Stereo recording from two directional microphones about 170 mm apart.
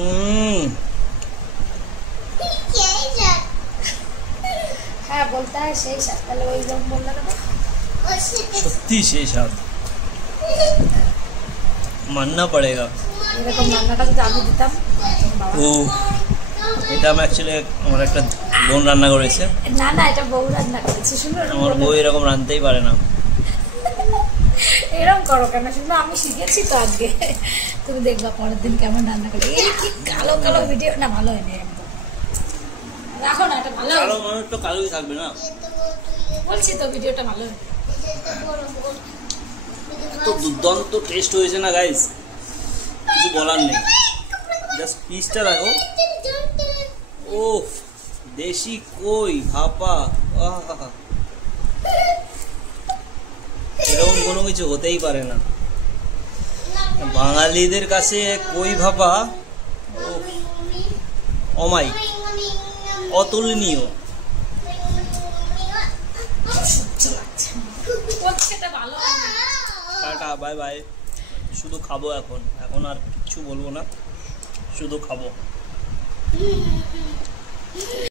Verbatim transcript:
হ্যাঁ বলতে হয় সেই স্বাদ, তাহলে ওই রকম বললে না সত্যি সেই স্বাদ মাননা পড়েগা। এরকম রান্নাটা যদি আমি দিতাম। ও এটা আমি অ্যাকচুয়ালি আমার একটা বোন রান্না করেছে। না না এটা বউ রান্না করেছে। শুনো আমার বউ এরকম রাঁধতেই পারে না। এরকম করো কেন? শুনো আমি শিখেছি তো আজকে, তুমি দেখবা পরের দিন কেমন রান্না করে। এই কি কালো কালো ভিডিও না, ভালো হয়নি একদম। রাখো না, এটা ভালো কালো মানুষ তো কালোই থাকবে না, বলছি তো ভিডিওটা ভালো হয়। তো দুর্দান্ত টেস্ট হয়েছে না গাইস, কিছু বলার নেই। জাস্ট পিসটা দেখো। ও দেশি কই ভাপা, এরকম কোনো কিছু হতেই পারে না। বাঙালিদের কাছে কই ভাপা অমাই অতুলনীয়। Tata bye bye. শুধু খাবো এখন, এখন আর কিছু বলবো না, শুধু খাবো।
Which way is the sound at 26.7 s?
45° right (ahead or behind).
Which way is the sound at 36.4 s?
75° right (ahead or behind).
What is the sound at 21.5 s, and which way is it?
A man's voice, 5° right (ahead or behind).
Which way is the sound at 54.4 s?
Centre (ahead or behind).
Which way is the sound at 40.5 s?
5° right (ahead or behind).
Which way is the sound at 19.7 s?
10° right (ahead or behind).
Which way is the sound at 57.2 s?
Centre (ahead or behind).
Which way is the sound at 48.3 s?
5° left (ahead or behind).